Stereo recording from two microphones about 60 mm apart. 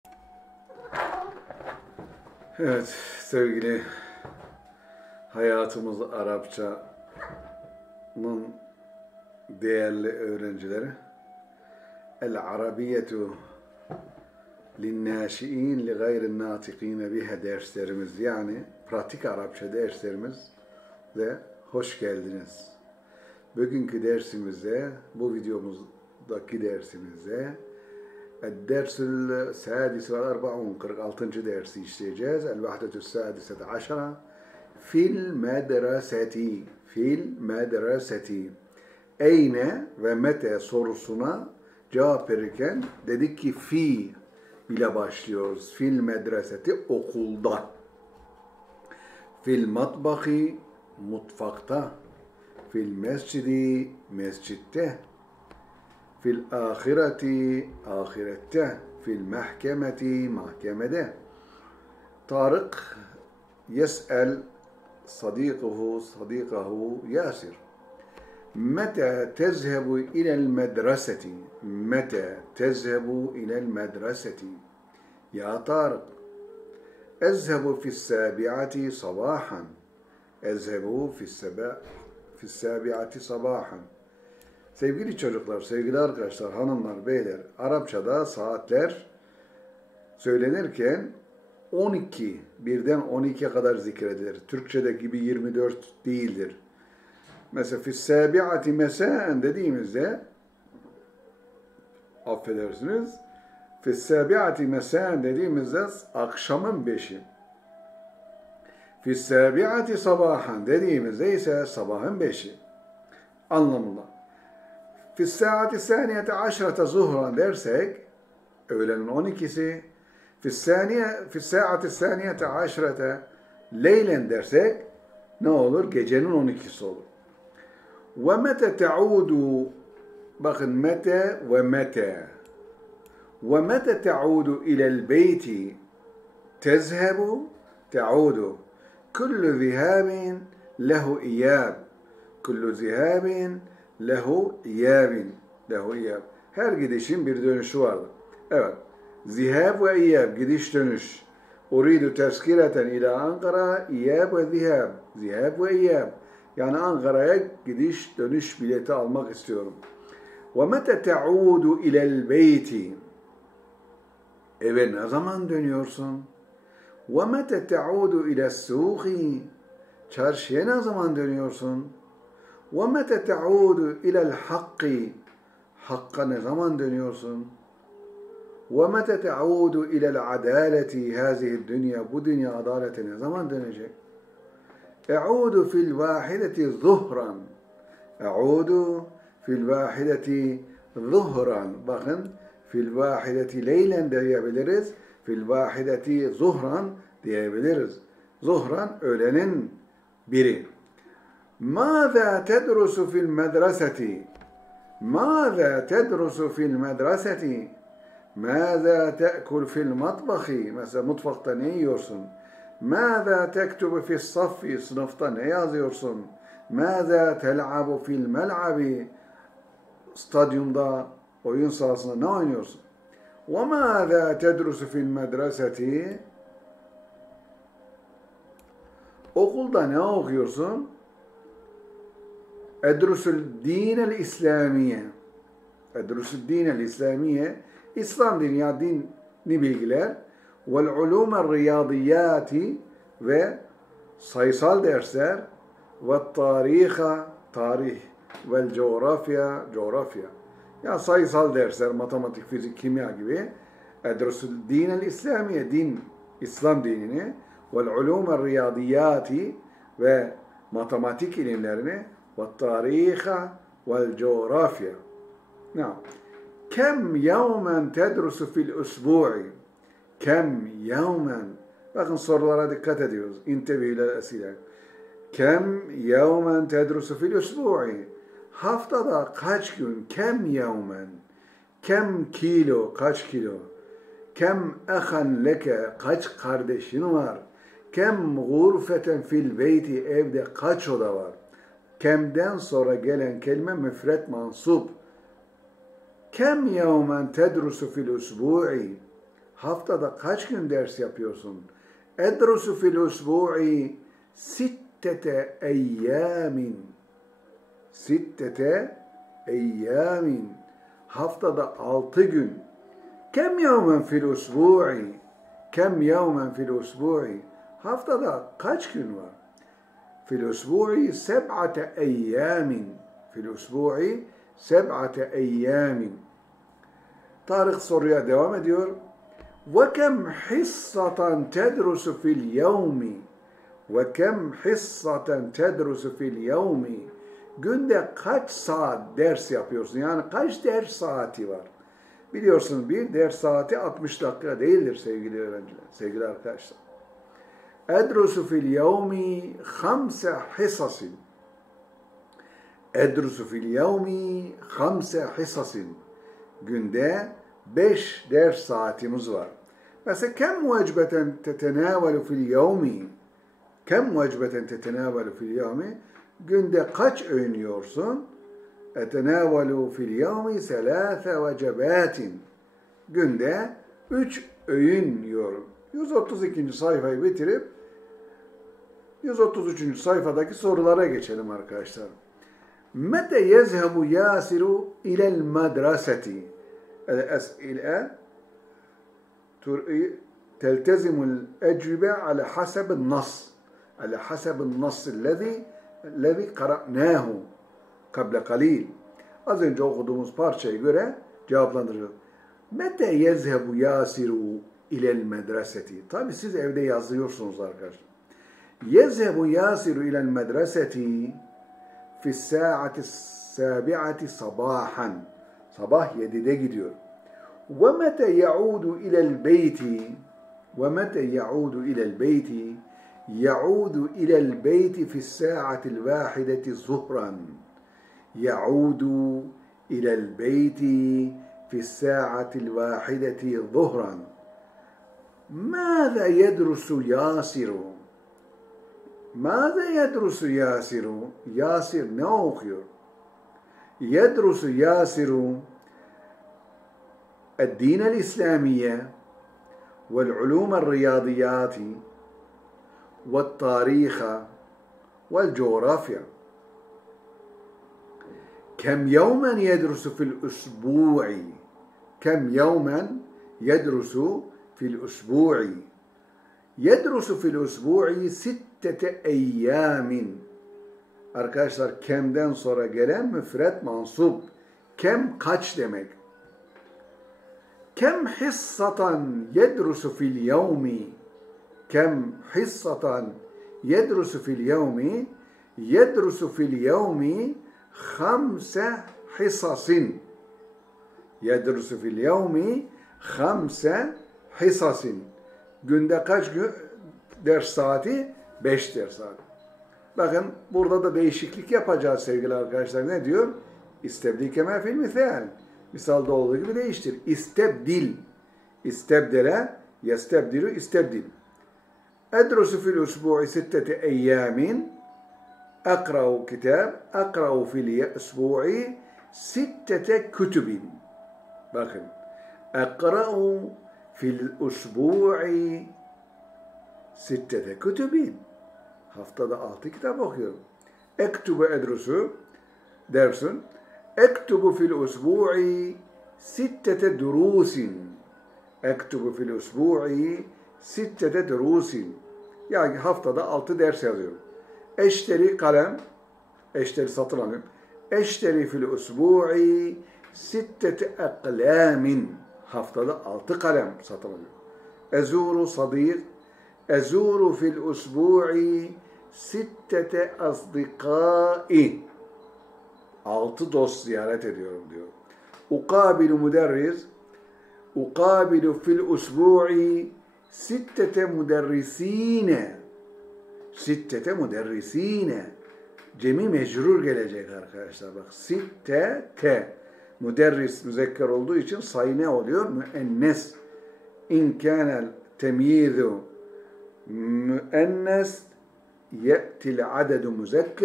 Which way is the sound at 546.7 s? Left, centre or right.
Right.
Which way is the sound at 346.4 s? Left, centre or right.
Right.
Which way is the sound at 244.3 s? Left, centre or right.
Centre.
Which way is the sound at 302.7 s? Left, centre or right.
Right.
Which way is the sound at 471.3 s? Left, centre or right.
Right.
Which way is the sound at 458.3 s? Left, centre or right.
Right.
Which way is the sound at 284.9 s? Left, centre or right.
Right.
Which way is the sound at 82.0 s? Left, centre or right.
Right.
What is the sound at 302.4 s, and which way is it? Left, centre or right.
Speech, right.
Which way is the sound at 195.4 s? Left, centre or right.
Centre.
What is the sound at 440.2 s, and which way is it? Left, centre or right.
Speech, right.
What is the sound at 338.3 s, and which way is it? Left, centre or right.
Speech, right.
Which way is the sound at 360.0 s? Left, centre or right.
Right.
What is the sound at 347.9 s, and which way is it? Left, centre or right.
Speech, right.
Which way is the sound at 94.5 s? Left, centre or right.
Right.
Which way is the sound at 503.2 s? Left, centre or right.
Right.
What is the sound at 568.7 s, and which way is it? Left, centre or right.
A man's voice, right.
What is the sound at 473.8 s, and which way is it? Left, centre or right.
Speech, right.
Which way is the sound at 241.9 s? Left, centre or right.
Right.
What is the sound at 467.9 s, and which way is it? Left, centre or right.
Speech, right.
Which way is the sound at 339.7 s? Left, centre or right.
Right.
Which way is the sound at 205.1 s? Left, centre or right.
Right.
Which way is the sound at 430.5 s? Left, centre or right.
Right.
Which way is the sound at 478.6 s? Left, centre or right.
Right.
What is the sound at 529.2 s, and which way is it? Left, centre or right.
Speech, right.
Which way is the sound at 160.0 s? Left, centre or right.
Right.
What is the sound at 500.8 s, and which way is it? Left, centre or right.
A man's voice, right.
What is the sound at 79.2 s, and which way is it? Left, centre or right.
A man's voice, right.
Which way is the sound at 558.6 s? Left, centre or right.
Right.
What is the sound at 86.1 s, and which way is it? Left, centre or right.
Speech, right.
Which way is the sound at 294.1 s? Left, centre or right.
Right.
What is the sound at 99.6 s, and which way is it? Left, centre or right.
Speech, right.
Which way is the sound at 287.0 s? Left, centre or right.
Right.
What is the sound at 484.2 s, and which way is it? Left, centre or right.
Speech, right.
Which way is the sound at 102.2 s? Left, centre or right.
Right.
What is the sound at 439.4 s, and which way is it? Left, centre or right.
Speech, right.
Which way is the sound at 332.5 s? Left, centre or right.
Right.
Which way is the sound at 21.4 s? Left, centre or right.
Right.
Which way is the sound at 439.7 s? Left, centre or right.
Right.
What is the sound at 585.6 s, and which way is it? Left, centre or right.
A man's voice, right.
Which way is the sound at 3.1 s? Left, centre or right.
Right.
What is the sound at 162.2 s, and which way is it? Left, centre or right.
A man's voice, right.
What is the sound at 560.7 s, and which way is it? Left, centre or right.
Speech, right.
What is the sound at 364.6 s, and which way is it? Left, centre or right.
Speech, right.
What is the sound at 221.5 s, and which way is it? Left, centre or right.
Speech, right.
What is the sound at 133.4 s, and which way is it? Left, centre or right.
Speech, right.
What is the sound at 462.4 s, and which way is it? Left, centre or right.
Speech, right.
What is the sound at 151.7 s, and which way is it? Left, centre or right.
Speech, right.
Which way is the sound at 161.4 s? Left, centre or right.
Right.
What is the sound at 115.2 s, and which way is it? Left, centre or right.
Speech, right.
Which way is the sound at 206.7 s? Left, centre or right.
Right.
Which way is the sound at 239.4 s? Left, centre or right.
Right.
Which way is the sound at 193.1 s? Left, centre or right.
Right.